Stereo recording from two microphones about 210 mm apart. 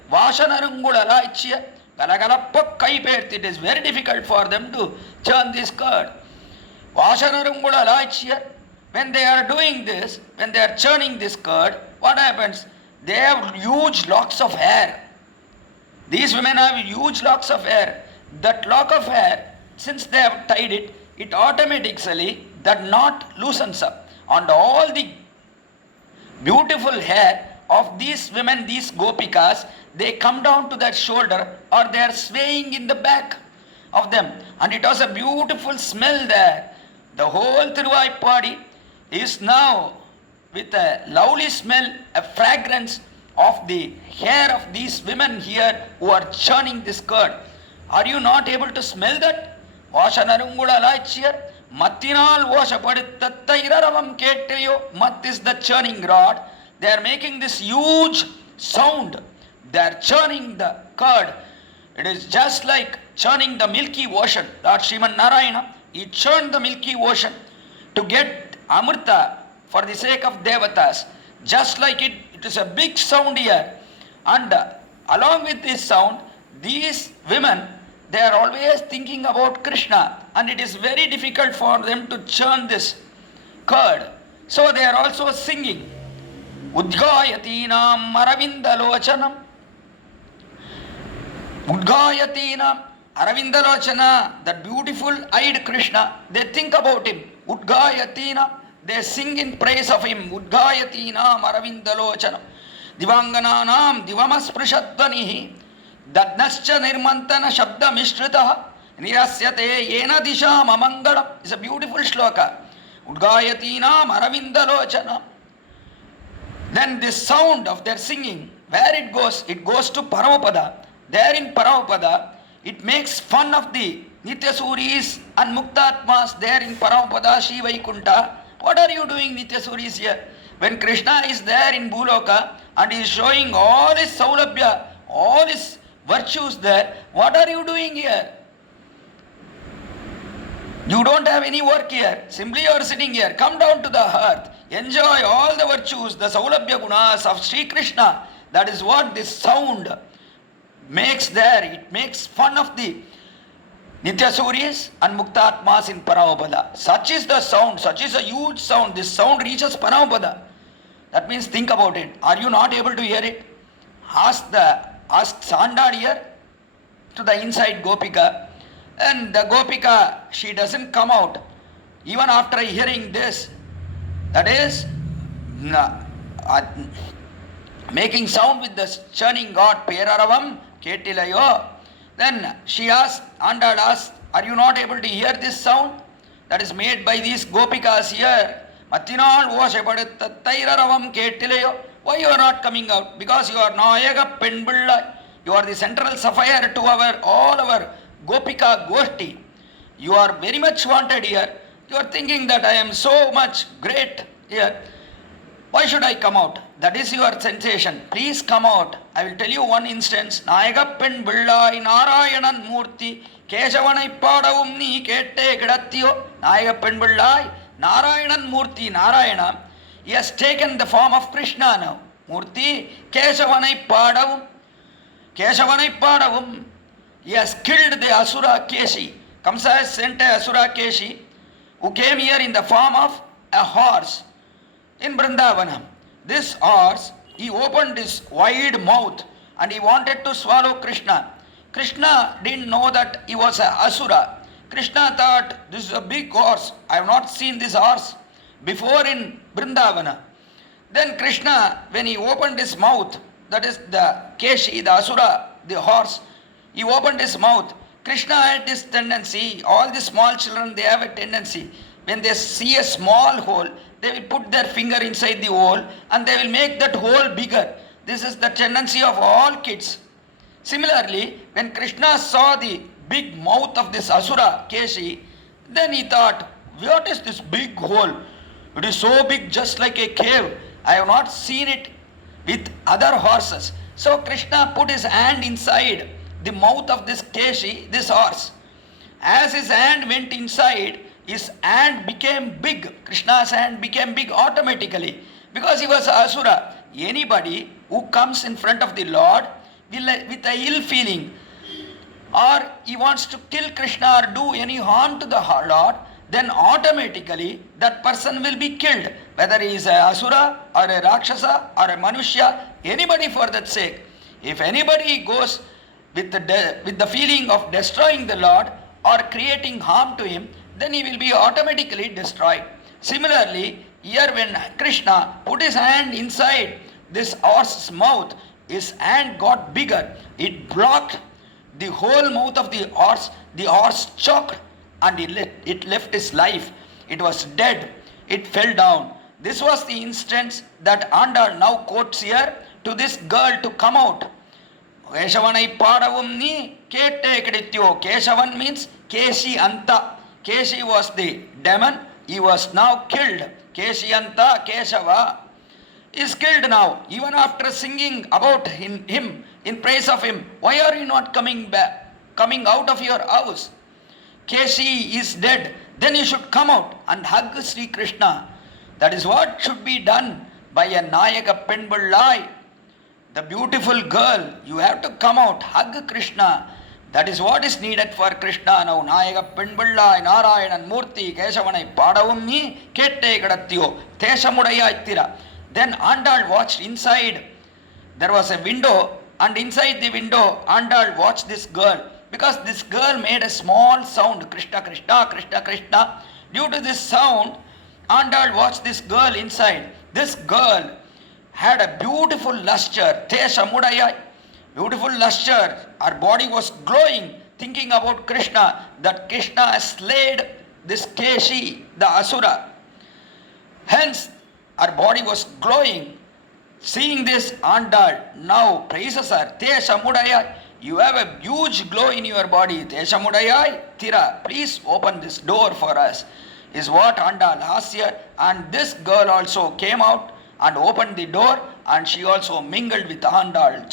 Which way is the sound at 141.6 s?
30° left (ahead or behind).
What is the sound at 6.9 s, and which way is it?
A man's voice, 30° left (ahead or behind).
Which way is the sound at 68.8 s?
30° left (ahead or behind).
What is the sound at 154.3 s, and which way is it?
A man's voice, 30° left (ahead or behind).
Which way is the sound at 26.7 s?
30° left (ahead or behind).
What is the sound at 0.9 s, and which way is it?
A man's voice, 55° left (ahead or behind).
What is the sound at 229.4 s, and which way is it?
A man's voice, 30° left (ahead or behind).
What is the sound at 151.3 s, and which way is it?
A man's voice, 30° left (ahead or behind).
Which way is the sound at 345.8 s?
30° left (ahead or behind).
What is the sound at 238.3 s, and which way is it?
A man's voice, 30° left (ahead or behind).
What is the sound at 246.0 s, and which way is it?
A man's voice, 30° left (ahead or behind).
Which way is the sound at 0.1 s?
30° left (ahead or behind).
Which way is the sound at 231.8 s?
30° left (ahead or behind).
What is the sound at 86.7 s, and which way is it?
A man's voice, 30° left (ahead or behind).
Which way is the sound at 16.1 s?
30° left (ahead or behind).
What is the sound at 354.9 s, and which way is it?
A man's voice, 30° left (ahead or behind).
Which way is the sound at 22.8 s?
30° left (ahead or behind).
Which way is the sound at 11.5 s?
30° left (ahead or behind).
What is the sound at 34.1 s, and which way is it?
A man's voice, 30° left (ahead or behind).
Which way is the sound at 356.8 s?
50° left (ahead or behind).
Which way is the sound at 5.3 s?
55° left (ahead or behind).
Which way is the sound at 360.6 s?
30° left (ahead or behind).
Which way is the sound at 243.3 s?
30° left (ahead or behind).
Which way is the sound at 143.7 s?
30° left (ahead or behind).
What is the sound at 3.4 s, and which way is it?
A man's voice, 30° left (ahead or behind).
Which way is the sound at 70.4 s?
30° left (ahead or behind).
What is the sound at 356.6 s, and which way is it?
A man's voice, 30° left (ahead or behind).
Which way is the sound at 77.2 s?
30° left (ahead or behind).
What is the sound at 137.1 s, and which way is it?
A man's voice, 30° left (ahead or behind).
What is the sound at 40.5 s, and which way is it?
A man's voice, 30° left (ahead or behind).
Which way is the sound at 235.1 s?
35° left (ahead or behind).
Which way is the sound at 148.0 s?
30° left (ahead or behind).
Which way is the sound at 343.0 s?
30° left (ahead or behind).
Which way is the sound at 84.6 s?
35° left (ahead or behind).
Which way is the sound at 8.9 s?
30° left (ahead or behind).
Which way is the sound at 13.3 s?
30° left (ahead or behind).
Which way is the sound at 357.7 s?
30° left (ahead or behind).